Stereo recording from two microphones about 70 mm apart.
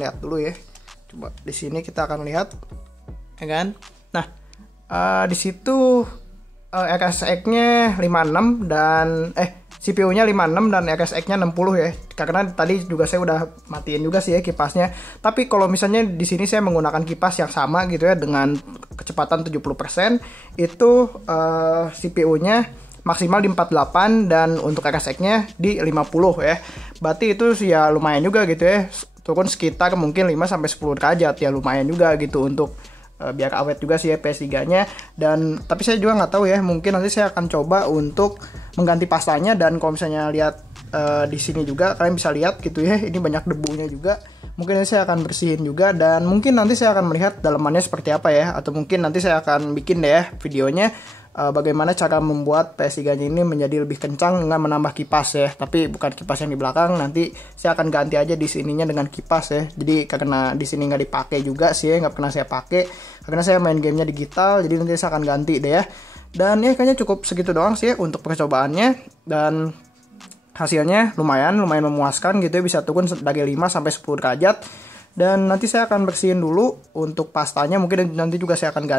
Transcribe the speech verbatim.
Lihat dulu ya. Coba di sini kita akan lihat, ya kan? Nah, uh, di situ uh, R S X-nya lima puluh enam dan eh C P U-nya lima puluh enam dan R S X-nya enam puluh ya. Karena tadi juga saya udah matiin juga sih ya kipasnya. Tapi kalau misalnya di sini saya menggunakan kipas yang sama gitu ya dengan kecepatan tujuh puluh persen, itu uh, C P U-nya maksimal di empat puluh delapan dan untuk R S X-nya di lima puluh ya. Berarti itu ya lumayan juga gitu ya. Turun sekitar mungkin lima sampai sepuluh derajat ya, lumayan juga gitu untuk uh, biar awet juga sih ya P S tiga-nya. Dan tapi saya juga nggak tahu ya, mungkin nanti saya akan coba untuk mengganti pastanya. Dan kalau misalnya lihat uh, di sini juga kalian bisa lihat gitu ya, ini banyak debunya juga. Mungkin nanti saya akan bersihin juga dan mungkin nanti saya akan melihat dalamannya seperti apa ya, atau mungkin nanti saya akan bikin deh ya videonya Uh, bagaimana cara membuat P S tiga-nya ini menjadi lebih kencang dengan menambah kipas ya. Tapi bukan kipas yang di belakang, nanti saya akan ganti aja di sininya dengan kipas ya. Jadi karena di sini nggak dipakai juga sih ya, nggak pernah saya pakai karena saya main gamenya digital. Jadi nanti saya akan ganti deh ya. Dan ya kayaknya cukup segitu doang sih ya untuk percobaannya. Dan hasilnya lumayan, lumayan memuaskan gitu ya, bisa turun dari lima sampai sepuluh derajat. Dan nanti saya akan bersihin dulu untuk pastanya, mungkin nanti juga saya akan ganti.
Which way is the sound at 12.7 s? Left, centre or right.
Left.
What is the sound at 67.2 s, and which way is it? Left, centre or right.
Speech, centre.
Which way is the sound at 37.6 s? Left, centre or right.
Left.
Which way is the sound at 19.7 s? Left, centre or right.
Centre.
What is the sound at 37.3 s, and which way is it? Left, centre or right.
Speech, left.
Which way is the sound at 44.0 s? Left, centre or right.
Left.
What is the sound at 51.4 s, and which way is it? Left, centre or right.
Speech, left.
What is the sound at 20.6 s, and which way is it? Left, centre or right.
Speech, left.